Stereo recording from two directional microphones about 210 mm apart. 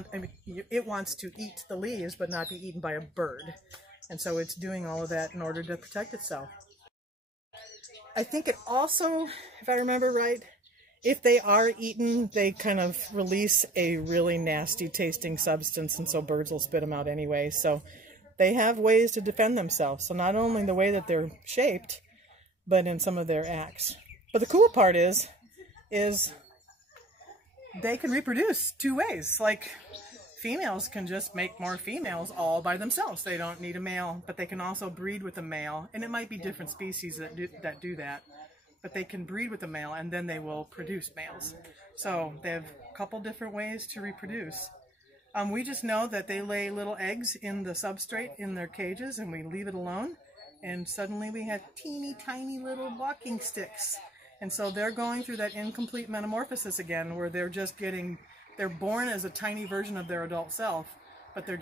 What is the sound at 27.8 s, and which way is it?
Speech, 10° right (ahead or behind).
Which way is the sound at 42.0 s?
5° right (ahead or behind).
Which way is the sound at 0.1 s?
5° right (ahead or behind).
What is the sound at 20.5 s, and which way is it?
Speech, 35° right (ahead or behind).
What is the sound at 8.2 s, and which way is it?
Speech, 15° right (ahead or behind).